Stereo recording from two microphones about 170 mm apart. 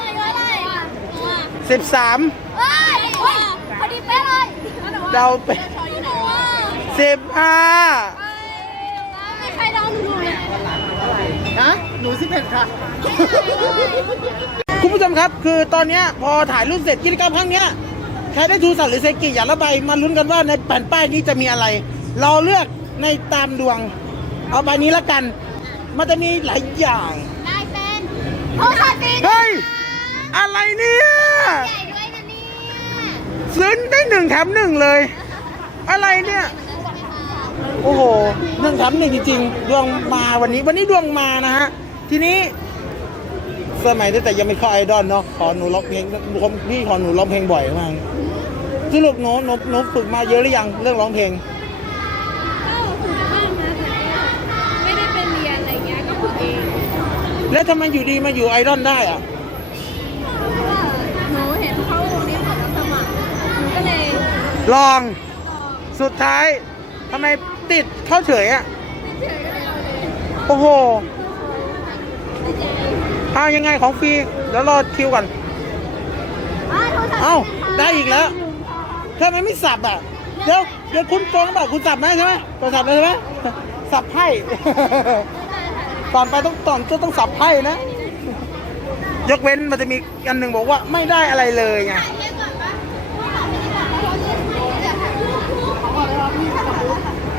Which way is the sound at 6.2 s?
20° left (ahead or behind).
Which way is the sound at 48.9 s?
50° left (ahead or behind).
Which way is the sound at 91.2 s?
5° left (ahead or behind).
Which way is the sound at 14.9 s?
25° left (ahead or behind).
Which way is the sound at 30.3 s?
Centre (ahead or behind).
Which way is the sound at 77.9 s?
35° left (ahead or behind).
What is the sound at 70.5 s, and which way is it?
A man's voice, 10° left (ahead or behind).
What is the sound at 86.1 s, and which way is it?
Speech, 40° left (ahead or behind).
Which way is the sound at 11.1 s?
35° right (ahead or behind).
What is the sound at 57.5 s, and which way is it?
A woman's voice, 35° left (ahead or behind).